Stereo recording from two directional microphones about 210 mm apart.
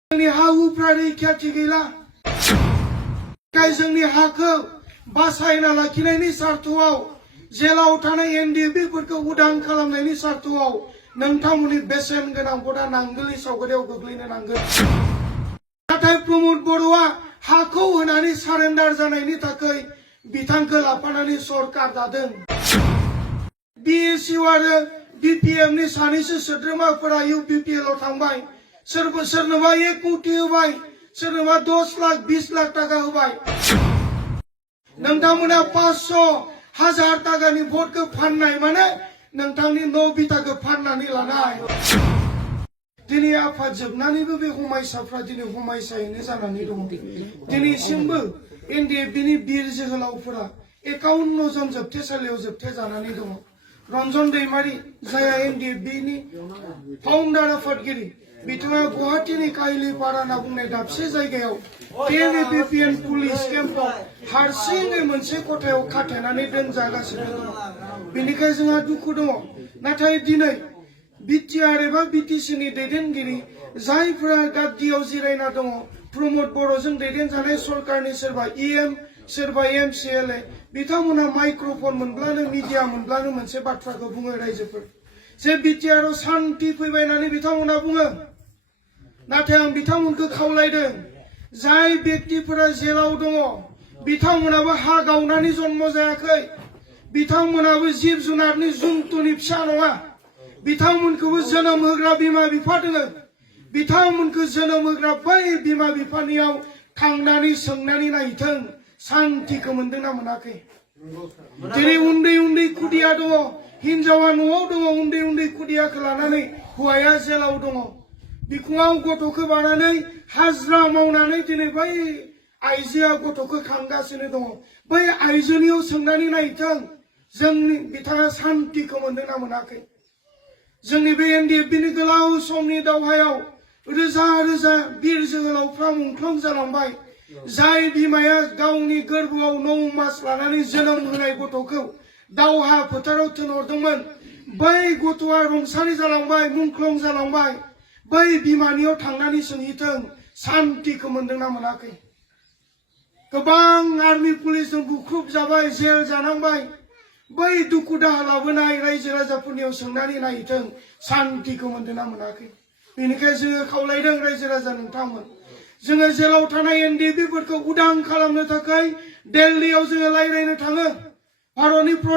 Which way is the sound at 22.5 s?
Centre (ahead or behind).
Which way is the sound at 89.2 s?
45° right (ahead or behind).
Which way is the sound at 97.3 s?
45° right (ahead or behind).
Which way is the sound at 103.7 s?
50° right (ahead or behind).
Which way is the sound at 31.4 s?
50° right (ahead or behind).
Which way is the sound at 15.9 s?
50° right (ahead or behind).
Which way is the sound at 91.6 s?
50° right (ahead or behind).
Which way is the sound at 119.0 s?
45° right (ahead or behind).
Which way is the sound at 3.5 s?
50° right (ahead or behind).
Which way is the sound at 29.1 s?
50° right (ahead or behind).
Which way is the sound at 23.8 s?
50° right (ahead or behind).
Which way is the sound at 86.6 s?
50° right (ahead or behind).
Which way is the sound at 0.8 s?
45° right (ahead or behind).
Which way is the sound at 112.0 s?
45° right (ahead or behind).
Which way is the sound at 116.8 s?
45° right (ahead or behind).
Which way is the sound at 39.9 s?
50° right (ahead or behind).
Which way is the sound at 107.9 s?
45° right (ahead or behind).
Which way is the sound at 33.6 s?
Centre (ahead or behind).